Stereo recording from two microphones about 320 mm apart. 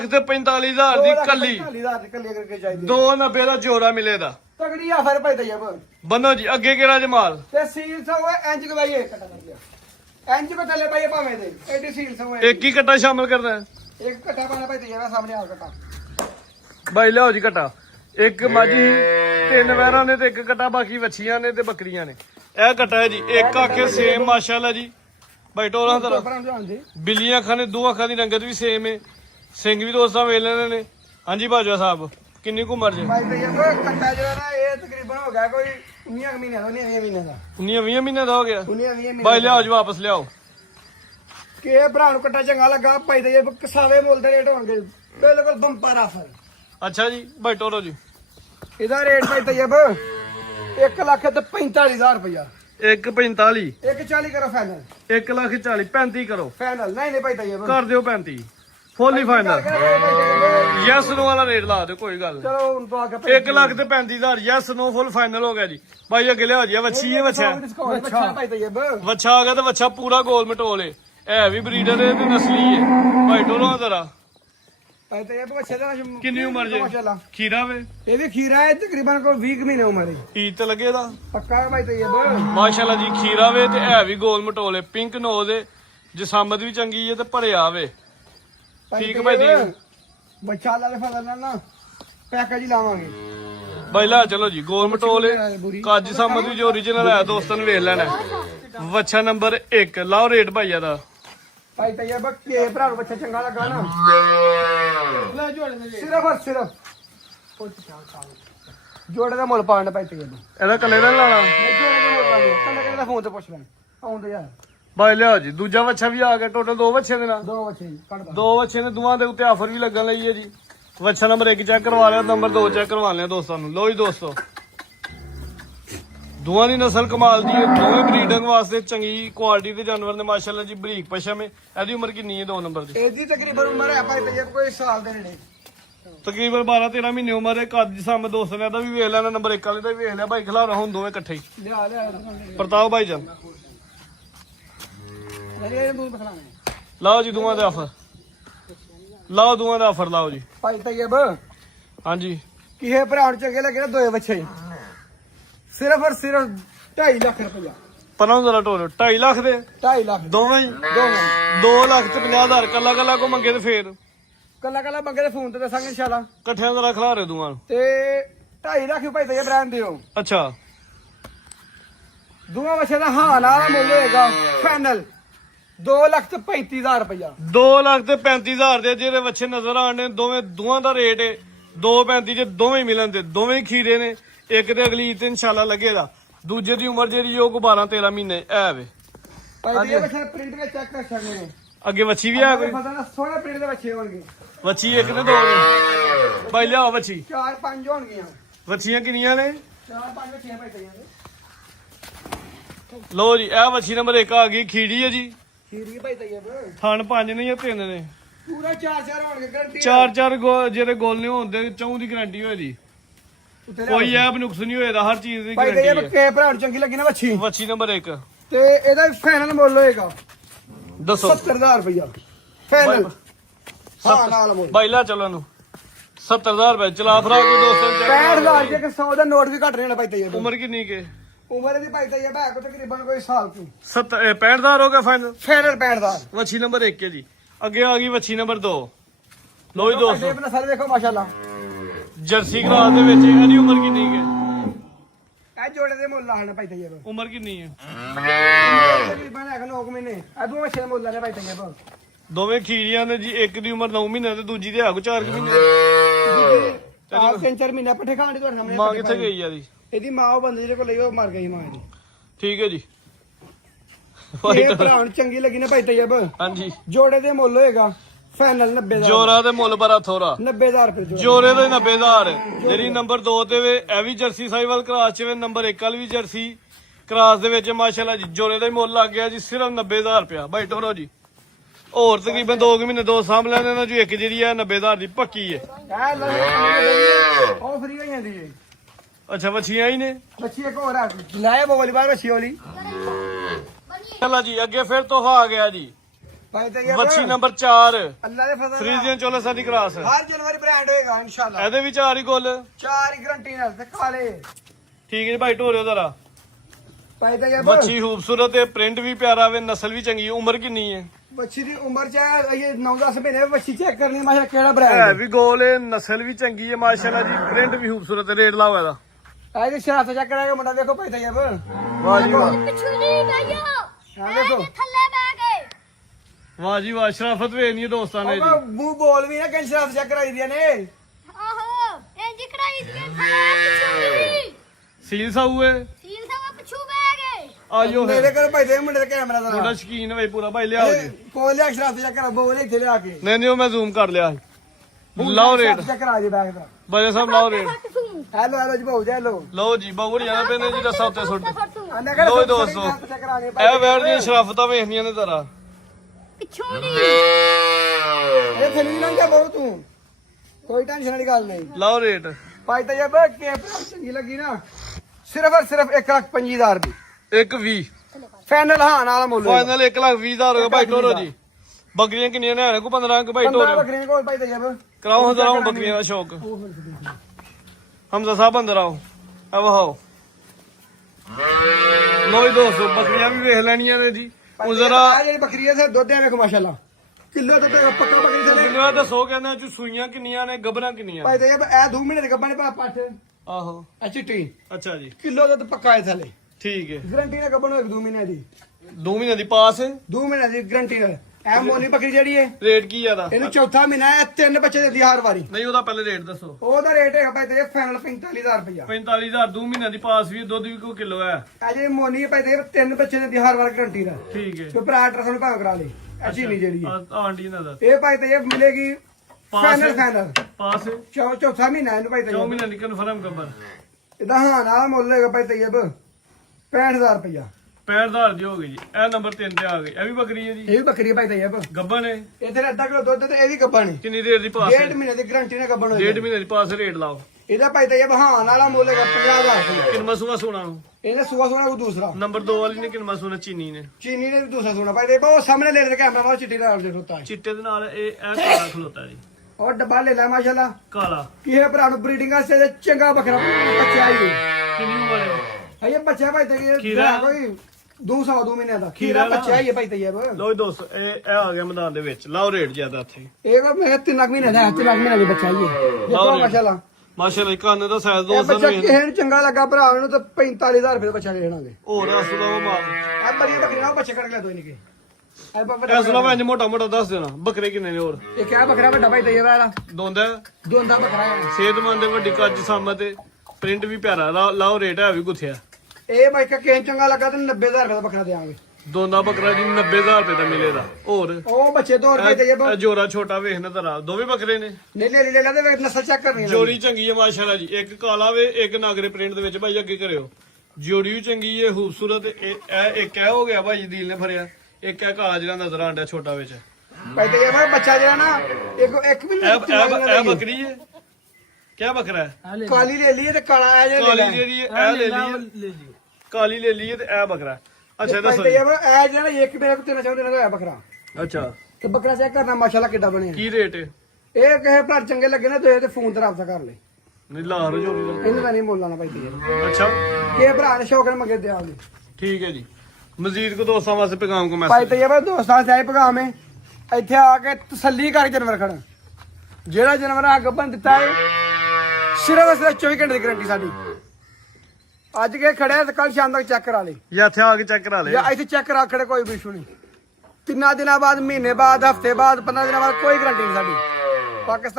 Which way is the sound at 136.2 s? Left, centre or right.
Centre.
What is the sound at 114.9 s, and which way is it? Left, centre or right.
A man's voice, centre.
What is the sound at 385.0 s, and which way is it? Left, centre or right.
A man's voice, centre.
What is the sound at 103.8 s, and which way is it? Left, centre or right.
Music, centre.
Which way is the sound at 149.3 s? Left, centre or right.
Centre.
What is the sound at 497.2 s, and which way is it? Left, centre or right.
A man's voice, centre.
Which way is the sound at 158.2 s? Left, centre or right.
Centre.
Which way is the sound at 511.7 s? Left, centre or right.
Centre.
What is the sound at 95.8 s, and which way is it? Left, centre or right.
A man's voice, centre.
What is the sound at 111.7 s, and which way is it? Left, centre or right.
Speech, left.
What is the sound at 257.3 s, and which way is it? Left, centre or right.
A man's voice, left.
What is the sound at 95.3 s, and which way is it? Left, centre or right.
A man's voice, right.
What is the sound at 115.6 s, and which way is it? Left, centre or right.
A man's voice, centre.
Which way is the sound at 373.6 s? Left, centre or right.
Centre.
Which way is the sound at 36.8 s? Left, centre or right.
Centre.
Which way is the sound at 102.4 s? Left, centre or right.
Centre.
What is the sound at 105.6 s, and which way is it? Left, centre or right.
A man's voice, centre.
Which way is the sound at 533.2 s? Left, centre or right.
Centre.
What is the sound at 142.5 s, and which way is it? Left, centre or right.
A man's voice, centre.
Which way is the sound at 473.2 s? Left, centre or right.
Left.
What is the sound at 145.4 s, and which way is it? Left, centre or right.
Speech, left.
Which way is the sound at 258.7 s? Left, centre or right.
Centre.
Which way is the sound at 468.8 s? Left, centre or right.
Left.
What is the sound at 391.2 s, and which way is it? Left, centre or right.
A man's voice, left.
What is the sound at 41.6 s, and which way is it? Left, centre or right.
A man's voice, left.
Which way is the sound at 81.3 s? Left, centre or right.
Right.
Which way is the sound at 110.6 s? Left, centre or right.
Centre.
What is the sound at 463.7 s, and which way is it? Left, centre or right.
Speech, left.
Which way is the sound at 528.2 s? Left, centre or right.
Left.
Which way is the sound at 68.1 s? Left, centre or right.
Centre.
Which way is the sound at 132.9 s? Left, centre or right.
Right.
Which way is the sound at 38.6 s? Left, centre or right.
Left.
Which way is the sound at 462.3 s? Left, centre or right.
Centre.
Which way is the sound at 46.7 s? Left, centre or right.
Centre.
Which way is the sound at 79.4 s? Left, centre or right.
Right.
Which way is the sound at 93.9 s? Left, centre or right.
Centre.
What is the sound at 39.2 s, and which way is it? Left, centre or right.
A man's voice, centre.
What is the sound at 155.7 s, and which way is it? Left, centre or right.
A man's voice, centre.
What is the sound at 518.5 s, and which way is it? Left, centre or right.
A man's voice, left.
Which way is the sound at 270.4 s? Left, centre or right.
Left.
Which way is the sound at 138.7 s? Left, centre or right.
Centre.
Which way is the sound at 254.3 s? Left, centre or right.
Centre.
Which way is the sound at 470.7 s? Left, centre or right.
Centre.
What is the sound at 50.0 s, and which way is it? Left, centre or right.
Music, left.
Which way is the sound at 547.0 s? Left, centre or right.
Centre.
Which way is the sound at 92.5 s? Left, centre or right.
Right.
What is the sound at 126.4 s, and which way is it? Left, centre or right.
A man's voice, centre.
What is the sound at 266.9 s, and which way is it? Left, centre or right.
A man's voice, left.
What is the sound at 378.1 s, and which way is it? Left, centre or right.
A man's voice, centre.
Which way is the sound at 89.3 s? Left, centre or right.
Right.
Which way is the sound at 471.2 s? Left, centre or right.
Left.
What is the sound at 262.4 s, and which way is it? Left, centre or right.
A man's voice, centre.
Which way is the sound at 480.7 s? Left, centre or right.
Left.